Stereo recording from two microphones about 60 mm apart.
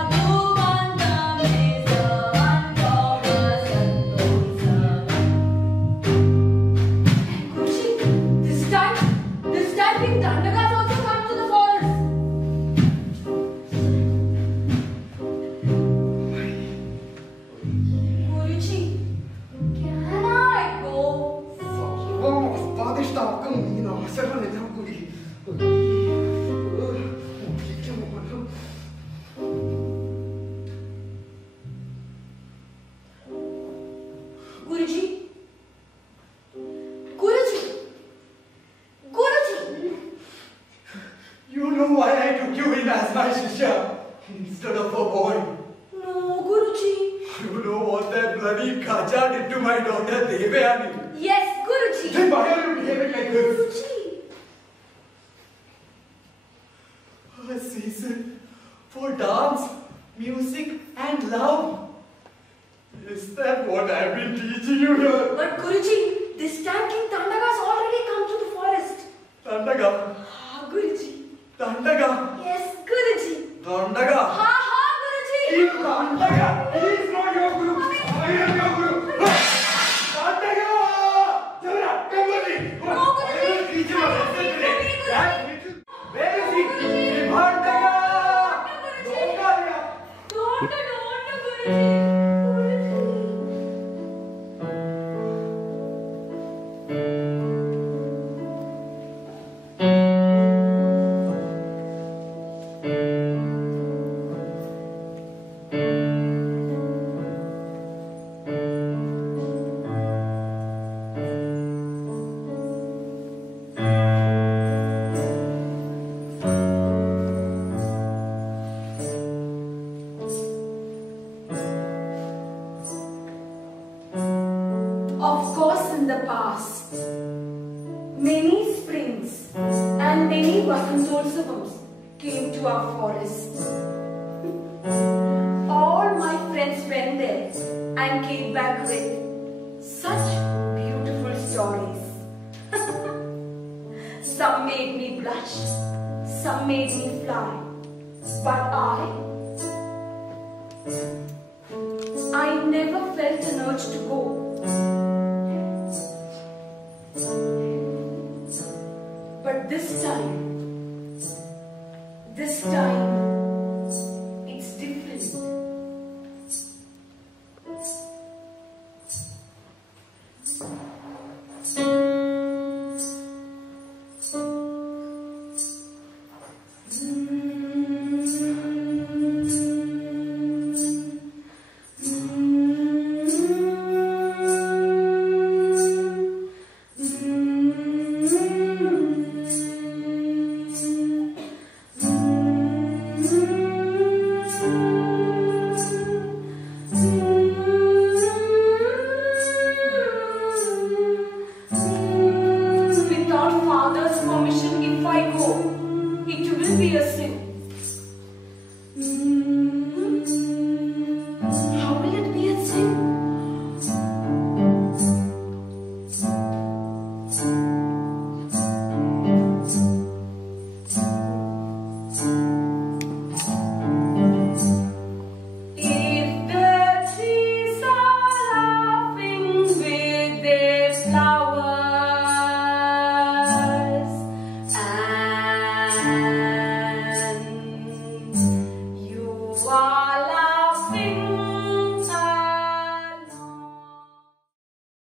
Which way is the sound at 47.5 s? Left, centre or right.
Centre.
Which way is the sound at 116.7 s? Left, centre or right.
Centre.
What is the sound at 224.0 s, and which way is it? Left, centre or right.
Music, centre.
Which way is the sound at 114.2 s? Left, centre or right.
Centre.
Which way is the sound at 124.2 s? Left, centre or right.
Centre.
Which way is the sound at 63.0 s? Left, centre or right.
Centre.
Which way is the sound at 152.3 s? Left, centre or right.
Centre.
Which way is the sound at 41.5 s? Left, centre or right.
Centre.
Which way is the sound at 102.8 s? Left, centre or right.
Centre.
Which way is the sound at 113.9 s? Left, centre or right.
Centre.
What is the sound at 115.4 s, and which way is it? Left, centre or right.
Music, centre.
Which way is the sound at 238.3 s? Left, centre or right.
Left.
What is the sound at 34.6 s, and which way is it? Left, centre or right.
Music, centre.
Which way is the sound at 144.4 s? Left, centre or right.
Centre.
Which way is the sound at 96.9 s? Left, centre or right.
Centre.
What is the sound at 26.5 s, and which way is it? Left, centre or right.
Music, centre.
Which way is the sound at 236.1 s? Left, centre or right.
Centre.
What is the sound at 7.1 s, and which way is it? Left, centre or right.
Music, left.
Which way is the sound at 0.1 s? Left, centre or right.
Centre.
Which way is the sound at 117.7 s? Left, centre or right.
Centre.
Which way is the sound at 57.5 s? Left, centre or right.
Centre.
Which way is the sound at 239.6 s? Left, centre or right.
Centre.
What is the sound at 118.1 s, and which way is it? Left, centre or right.
Music, centre.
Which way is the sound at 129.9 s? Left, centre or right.
Centre.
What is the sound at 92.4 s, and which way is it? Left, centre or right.
Music, centre.